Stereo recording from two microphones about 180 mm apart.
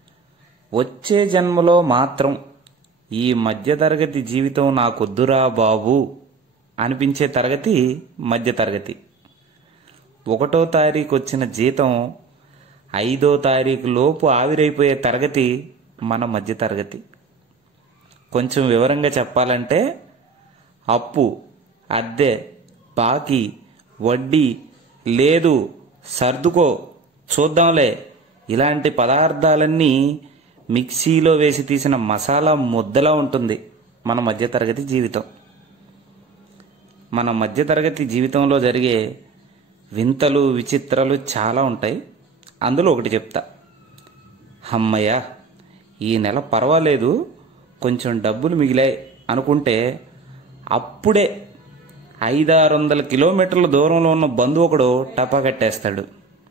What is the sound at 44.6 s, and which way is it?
A man's voice, 35° right (ahead or behind).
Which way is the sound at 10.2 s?
35° right (ahead or behind).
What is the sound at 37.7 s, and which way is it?
A man's voice, 40° right (ahead or behind).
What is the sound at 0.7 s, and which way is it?
A man's voice, 30° right (ahead or behind).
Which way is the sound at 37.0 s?
35° right (ahead or behind).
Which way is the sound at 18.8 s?
35° right (ahead or behind).